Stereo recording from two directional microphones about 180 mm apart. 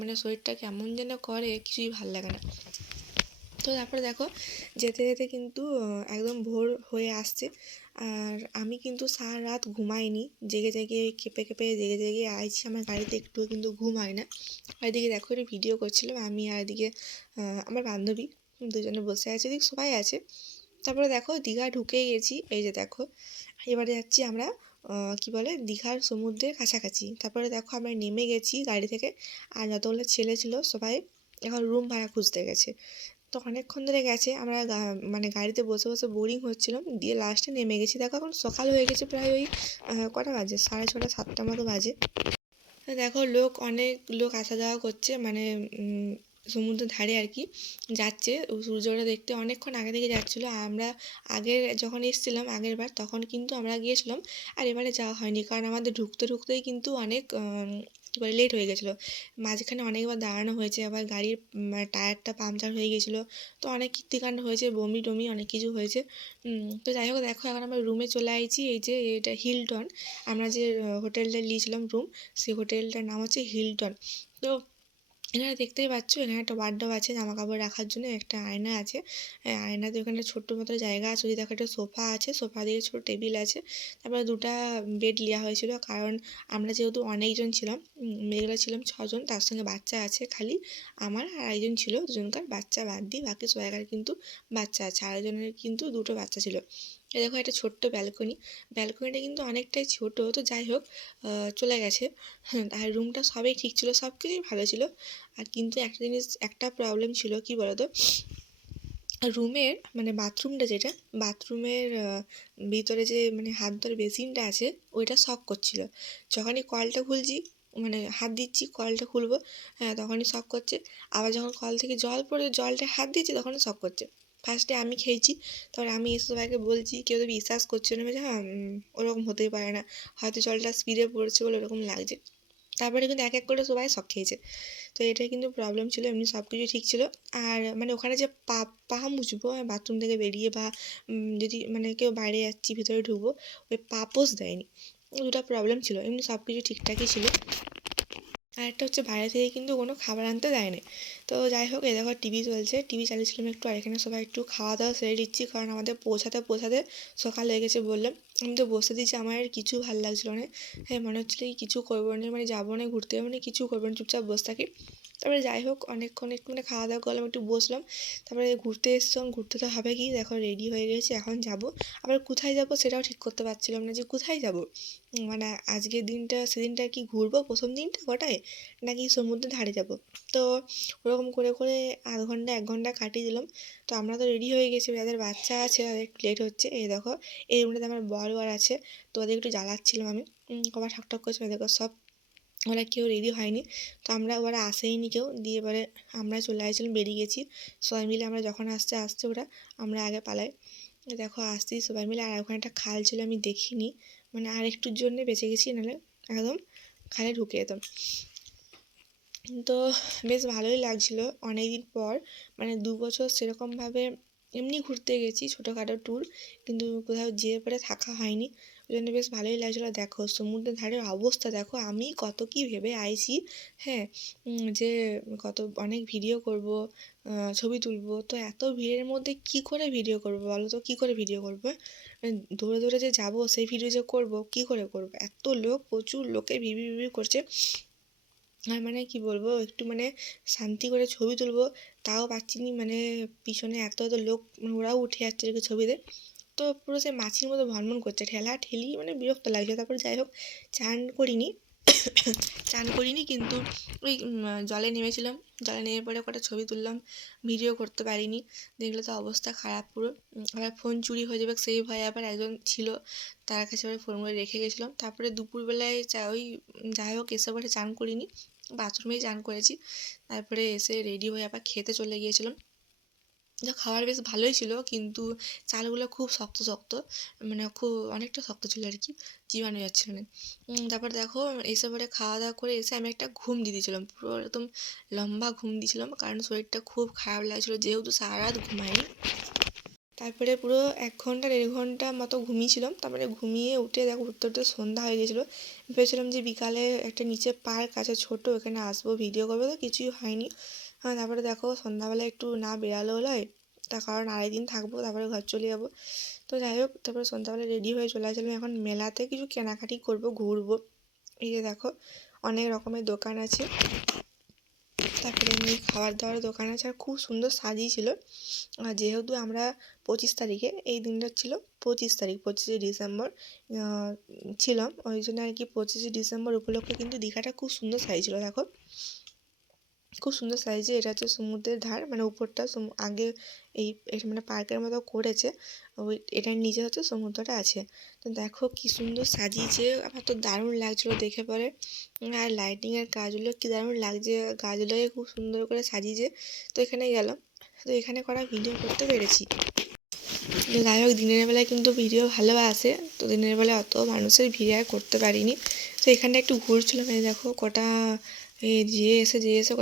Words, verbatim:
মানে শরীরটা কেমন যেন করে, কিছুই ভালো লাগে না। তো তারপরে দেখো যেতে যেতে কিন্তু একদম ভোর হয়ে আসছে, আর আমি কিন্তু সারা রাত ঘুমাইনি, জেগে জেগে কেঁপে কেঁপে জেগে জেগে আইছি, আমার গাড়িতে একটুও কিন্তু ঘুম হয় না। আর এদিকে দেখো একটু ভিডিও করছিলাম আমি, আর এদিকে আমার বান্ধবী দুজনে বসে আছে, এদিকে সবাই আছে। তারপরে দেখো দীঘা ঢুকে গেছি, এই যে দেখো এবারে যাচ্ছি আমরা কি বলে দীঘার সমুদ্রের কাছাকাছি। তারপরে দেখো আমরা নেমে গেছি গাড়ি থেকে, আর যতগুলো ছেলে ছিল সবাই এখন রুম ভাড়া খুঁজতে গেছে। তো অনেকক্ষণ ধরে গেছে, আমরা মানে গাড়িতে বসে বসে বোরিং হচ্ছিলাম, দিয়ে লাস্টে নেমে গেছি। দেখো এখন সকাল হয়ে গেছে, প্রায় ওই কটা বাজে সাড়ে ছটা সাতটা মতো বাজে। দেখো লোক অনেক লোক আসা যাওয়া করছে, মানে সমুদ্রের ধারে আর কি যাচ্ছে, সূর্যটা দেখতে অনেকক্ষণ আগে থেকে যাচ্ছিলো। আমরা আগের যখন এসেছিলাম আগের বার তখন কিন্তু আমরা গিয়েছিলাম, আর এবারে যাওয়া হয়নি, কারণ আমাদের ঢুকতে ঢুকতেই কিন্তু অনেক কী বলে লেট হয়ে গেছিলো। মাঝখানে অনেকবার দাঁড়ানো হয়েছে, আবার গাড়ির টায়ারটা পাংচার হয়ে গেছিলো, তো অনেক কীর্তিকাণ্ড হয়েছে, বমি টমি অনেক কিছু হয়েছে। তো যাই হোক দেখো এখন আমরা রুমে চলে আইছি, এই যে এটা হিলটন, আমরা যে হোটেলটা নিয়েছিলাম রুম, সেই হোটেলটার নাম হচ্ছে হিলটন। তো এখানে দেখতেই পাচ্ছ এখানে একটা ওয়ার্ডরোব আছে জামা কাপড় রাখার জন্য, একটা আয়না আছে, আয়নাতে ওখানে ছোট্ট মতো জায়গা আছে, ওই দেখো একটা সোফা আছে, সোফা দিয়ে ছোটো টেবিল আছে। তারপরে দুটা বেড নেওয়া হয়েছিল, কারণ আমরা যেহেতু অনেকজন ছিলাম, মেয়েগুলো ছিলাম ছজন, তার সঙ্গে বাচ্চা আছে, খালি আমার আর একজন ছিল, দুজনকার বাচ্চা বাদ দিয়ে বাকি সবাইকার কিন্তু বাচ্চা আছে, আরেকজনের কিন্তু দুটো বাচ্চা ছিল। এই দেখো একটা ছোট্ট ব্যালকনি, ব্যালকনিটা কিন্তু অনেকটাই ছোট, তো যাই হোক চলে গেছে। আর রুমটা সবই ঠিক ছিল, সব কিছুই ভালো ছিল। আর কিন্তু একটা জিনিস একটা প্রবলেম ছিল, কি বলো তো, রুমের মানে বাথরুমটা যেটা বাথরুমের ভিতরে যে মানে হাত ধরে বেসিনটা আছে ওইটা শক করছিল। যখনই কলটা খুলছি মানে হাত দিচ্ছি কলটা খুলবো, হ্যাঁ তখনই শক করছে, আবার যখন কল থেকে জল পড়ে জলটা হাত দিচ্ছি তখনই শক করছে। ফার্স্টে আমি খেয়েছি, তারপরে আমি এসে সবাইকে বলছি, কেউ তো বিশ্বাস করছে না, যে হ্যাঁ ওরকম হতেই পারে না, হয়তো জলটা স্পিডে পড়ছে বলে ওরকম লাগছে। তারপরে কিন্তু এক এক করে সবাই শক খেয়েছে, তো এটাই কিন্তু প্রবলেম ছিল, এমনি সব কিছু ঠিক ছিল। আর মানে ওখানে যে পা পা মুছবো বাথরুম থেকে বেরিয়ে, বা যদি মানে কেউ বাইরে যাচ্ছি ভিতরে ঢুকবো, ওই পা পোষ দেয়নি, দুটা প্রবলেম ছিল, এমনি সব কিছু ঠিকঠাকই ছিল। আর একটা হচ্ছে বাইরে থেকে কিন্তু কোনো খাবার আনতে দেয় না। তো যাই হোক এই দেখো টিভি চলছে, টিভি চালিয়েছিলাম একটু, আর এখানে সবাই একটু খাওয়া দাওয়া সেরে দিচ্ছি, কারণ আমাদের পৌঁছাতে পৌঁছাতে সকাল হয়ে গেছে বললাম। আমি তো বসে দিচ্ছি, আমার আর কিছু ভালো লাগছিলো না, হ্যাঁ মনে হচ্ছিলো কি কিছু করবো না, মানে যাবো না ঘুরতে যাবো না, কিছু করবো না, চুপচাপ বসে থাকি। তারপরে যাই হোক অনেকক্ষণ একটু মানে খাওয়া দাওয়া করলাম, একটু বসলাম, তারপরে ঘুরতে এসছি, ঘুরতে তো হবে কি, দেখো রেডি হয়ে গেছি, এখন যাব। আবার কোথায় যাব সেটাও ঠিক করতে পারছিলাম না, যে কোথায় যাব, মানে আজকের দিনটা সেদিনটা কি ঘুরবো প্রথম দিনটা গোটায়, নাকি সমুদ্রের ধারে যাব। তো ওরকম করে করে আধ ঘন্টা এক ঘন্টা কাটিয়ে দিলাম। তো আমরা তো রেডি হয়ে গেছি, যাদের বাচ্চা আছে তাদের একটু লেট হচ্ছে। এই দেখো এই রুমটাতে আমার বর বর আছে, তো ওদের একটু জ্বালাচ্ছিলাম আমি, কবার ঠকঠক করছে, দেখো সব ওরা কেউ রেডি হয়নি, তো আমরা ওরা আসেইনি কেউ, দিয়ে এবারে আমরা চলে আসছিলাম, বেরিয়ে গেছি সবাই মিলে। আমরা যখন আসতে আসতে ওরা আমরা আগে পালাই, দেখো আসছি সবাই মিলে। আর ওখানে একটা খাল ছিল, আমি দেখিনি, মানে আর একটুর জন্যে বেঁচে গেছি, নাহলে একদম খালে ঢুকে যেতাম। তো বেশ ভালোই লাগছিলো অনেক দিন পর, মানে দু বছর সেরকমভাবে এমনি ঘুরতে গেছি ছোটোখাটো ট্যুর, কিন্তু কোথাও যেয়ে পরে থাকা হয়নি, ওই জন্য বেশ ভালোই লাগছিলো। দেখো সমুদ্রের ধারের অবস্থা দেখো, আমি কত কি ভেবে আইছি, হ্যাঁ যে কত অনেক ভিডিও করব, ছবি তুলবো, তো এত ভিড়ের মধ্যে কি করে ভিডিও করব বলো তো, কী করে ভিডিও করবো? দৌড়ে দৌড়ে যে যাবো সেই ভিডিও যে করব কী করে করব? এত লোক, প্রচুর লোকে ভিড় ভিড় করছে, আর মানে কি বলবো, একটু মানে শান্তি করে ছবি তুলবো তাও পাচ্ছি নি, মানে পিছনে এত এত লোক, ওরাও উঠে যাচ্ছে এরকম ছবিতে, তো পুরো সে মাছির মতো ভনভন করছে, ঠেলা ঠেলি, মানে বিরক্ত লাগছে। তারপরে যাই হোক চান করিনি চান করিনি কিন্তু ওই জলে নেমেছিলাম, জলে নেমে পরে কটা ছবি তুললাম, ভিডিও করতে পারিনি, দেখলে তো অবস্থা খারাপ পুরো। আবার ফোন চুরি হয়ে যাবে সেই ভয়ে আবার একজন ছিল, তার কাছে আবার ফোনগুলো রেখে গেছিলাম। তারপরে দুপুরবেলায় চা ওই যাই হোক এসে পরে চান করিনি, বাথরুমেই চান করেছি, তারপরে এসে রেডি হয়ে আবার খেতে চলে গিয়েছিলাম। যা খাবার বেশ ভালোই ছিল, কিন্তু চালগুলো খুব শক্ত শক্ত, মানে খুব অনেকটা শক্ত ছিল আর কি, চিবানো যাচ্ছিল না। তারপর দেখো এসে পরে খাওয়া দাওয়া করে এসে আমি একটা ঘুম দিয়ে দিয়েছিলাম, পুরো একদম লম্বা ঘুম দিয়েছিলাম, কারণ শরীরটা খুব খারাপ লাগছিলো, যেহেতু সারা রাত ঘুমাইনি। তারপরে পুরো এক ঘন্টা দেড় ঘন্টা মতো ঘুমিয়েছিলাম, তারপরে ঘুমিয়ে উঠে দেখো উঠতে উঠতে সন্ধ্যা হয়ে গেছিলো। ভেবেছিলাম যে বিকালে একটা নিচে পার্ক আছে ছোটো, এখানে আসবো ভিডিও করবো, তো কিছুই হয়নি। হ্যাঁ তারপরে দেখো সন্ধ্যাবেলা একটু না বেরালো নয়, তার কারণ আড়াই দিন থাকবো, তারপরে ঘর চলে যাবো। তো যাই হোক তারপরে সন্ধ্যাবেলা রেডি হয়ে চলে আসলাম, এখন মেলাতে কিছু কেনাকাটি করবো, ঘুরবো। এই যে দেখো অনেক রকমের দোকান আছে, তারপরে এমনি খাবার দাওয়ার দোকান আছে, আর খুব সুন্দর সাজিয়েছিল। আর যেহেতু আমরা পঁচিশ তারিখে, এই দিনটা ছিল পঁচিশ তারিখ পঁচিশে ডিসেম্বর ছিলাম, ওই জন্য আর কি পঁচিশে ডিসেম্বর উপলক্ষে কিন্তু দীঘাটা খুব সুন্দর সাজিয়েছিল। দেখো খুব সুন্দর সাইজে, এটা হচ্ছে সমুদ্রের ধার, মানে উপরটা আগে এই মানে পার্কের মতো করেছে, ওই এটার নিচে হচ্ছে সমুদ্রটা আছে। তো দেখো কি সুন্দর সাজিয়েছে, আমার তো দারুণ লাগছিলো দেখে পরে, আর লাইটিংয়ের কাজগুলো কি দারুণ লাগছে, গাছগুলোকে খুব সুন্দর করে সাজিয়েছে। তো এখানে গেলাম, তো এখানে করা ভিডিও করতে পেরেছি। যাই হোক দিনের বেলায় কিন্তু ভিডিও ভালো আসে, তো দিনের বেলায় অত মানুষের ভিড় আর করতে পারিনি। তো এখানে একটু ঘুরছিলাম, এই দেখো কটা যে এসে যে এসে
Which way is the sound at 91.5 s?
25° right (ahead or behind).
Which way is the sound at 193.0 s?
45° right (ahead or behind).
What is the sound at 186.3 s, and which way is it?
Speech, 25° right (ahead or behind).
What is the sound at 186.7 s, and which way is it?
Speech, 45° right (ahead or behind).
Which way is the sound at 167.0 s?
30° right (ahead or behind).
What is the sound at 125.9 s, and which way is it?
Speech, 40° right (ahead or behind).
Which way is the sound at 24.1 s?
25° right (ahead or behind).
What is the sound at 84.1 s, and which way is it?
Speech, 20° right (ahead or behind).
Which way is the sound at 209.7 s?
25° right (ahead or behind).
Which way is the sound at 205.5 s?
45° right (ahead or behind).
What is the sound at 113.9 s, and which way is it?
Speech, 40° right (ahead or behind).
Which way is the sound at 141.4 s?
25° right (ahead or behind).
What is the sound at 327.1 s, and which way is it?
Speech, 35° right (ahead or behind).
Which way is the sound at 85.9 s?
40° right (ahead or behind).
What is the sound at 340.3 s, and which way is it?
Speech, 25° right (ahead or behind).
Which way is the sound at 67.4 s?
20° right (ahead or behind).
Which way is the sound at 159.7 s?
45° right (ahead or behind).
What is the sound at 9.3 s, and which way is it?
Speech, 30° right (ahead or behind).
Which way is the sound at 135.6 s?
35° right (ahead or behind).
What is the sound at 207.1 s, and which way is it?
Speech, 25° right (ahead or behind).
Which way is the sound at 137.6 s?
30° right (ahead or behind).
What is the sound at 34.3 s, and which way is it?
Speech, 25° right (ahead or behind).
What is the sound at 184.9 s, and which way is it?
Speech, 45° right (ahead or behind).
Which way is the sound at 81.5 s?
20° right (ahead or behind).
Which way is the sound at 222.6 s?
40° right (ahead or behind).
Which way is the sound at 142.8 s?
25° right (ahead or behind).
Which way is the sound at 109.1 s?
15° right (ahead or behind).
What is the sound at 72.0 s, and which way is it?
Speech, 25° right (ahead or behind).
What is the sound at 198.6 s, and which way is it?
Speech, 20° right (ahead or behind).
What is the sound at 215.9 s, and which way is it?
Speech, 35° right (ahead or behind).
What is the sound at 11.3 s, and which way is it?
Speech, 35° right (ahead or behind).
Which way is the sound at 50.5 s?
40° right (ahead or behind).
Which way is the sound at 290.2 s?
30° right (ahead or behind).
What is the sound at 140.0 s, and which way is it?
Speech, 45° right (ahead or behind).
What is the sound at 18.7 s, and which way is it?
Speech, 25° right (ahead or behind).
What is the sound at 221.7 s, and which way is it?
Speech, 45° right (ahead or behind).